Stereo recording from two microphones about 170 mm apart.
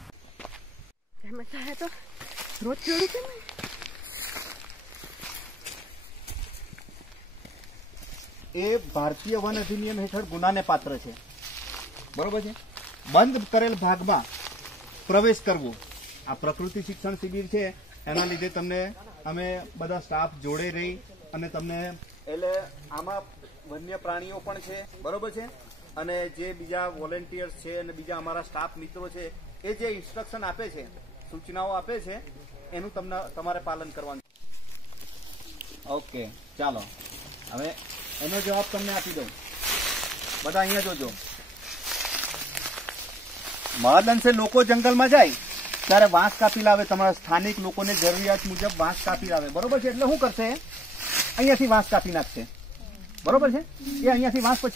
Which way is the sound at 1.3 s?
10° right (ahead or behind).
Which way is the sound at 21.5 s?
50° left (ahead or behind).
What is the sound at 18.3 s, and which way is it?
Speech, 55° left (ahead or behind).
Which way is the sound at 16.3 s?
80° left.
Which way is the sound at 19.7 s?
70° left (ahead or behind).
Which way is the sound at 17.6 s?
90° left.